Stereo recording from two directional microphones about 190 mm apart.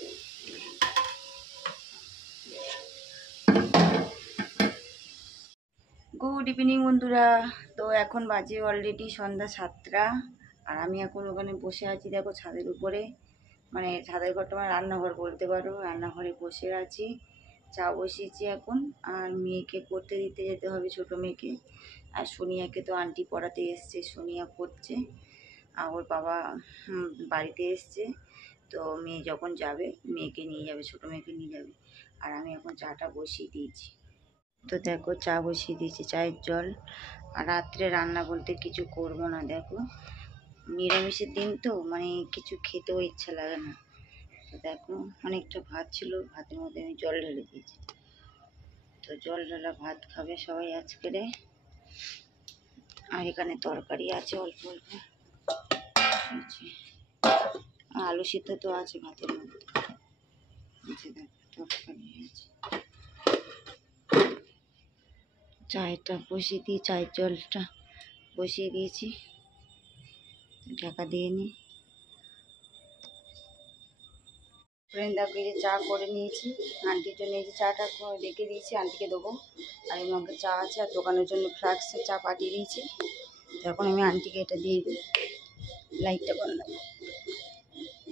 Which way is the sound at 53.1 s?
Centre (ahead or behind).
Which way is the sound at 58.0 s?
10° right (ahead or behind).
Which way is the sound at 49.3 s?
10° right (ahead or behind).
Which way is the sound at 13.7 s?
20° right (ahead or behind).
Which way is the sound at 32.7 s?
30° right (ahead or behind).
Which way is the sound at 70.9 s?
15° right (ahead or behind).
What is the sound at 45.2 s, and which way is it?
Speech, 5° right (ahead or behind).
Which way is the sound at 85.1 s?
25° left (ahead or behind).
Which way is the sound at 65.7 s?
5° right (ahead or behind).